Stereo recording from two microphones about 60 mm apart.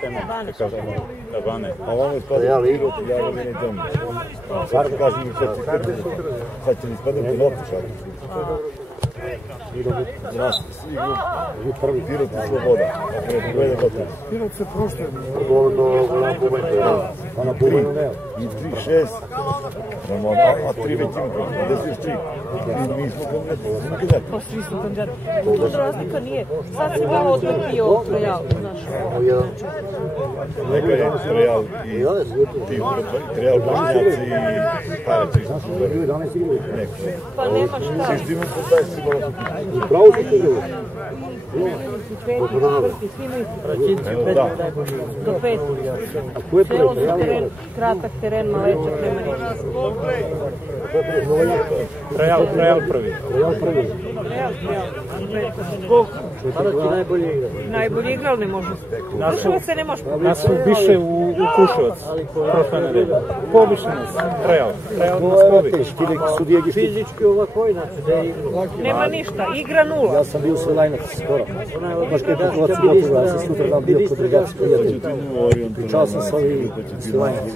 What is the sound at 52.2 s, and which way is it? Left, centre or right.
Speech, right.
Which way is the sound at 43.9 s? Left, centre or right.
Right.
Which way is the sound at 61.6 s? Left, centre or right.
Right.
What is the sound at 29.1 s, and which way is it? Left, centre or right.
Speech, right.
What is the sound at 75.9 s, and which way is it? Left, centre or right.
A man's voice, right.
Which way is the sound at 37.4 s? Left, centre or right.
Right.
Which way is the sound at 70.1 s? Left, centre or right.
Right.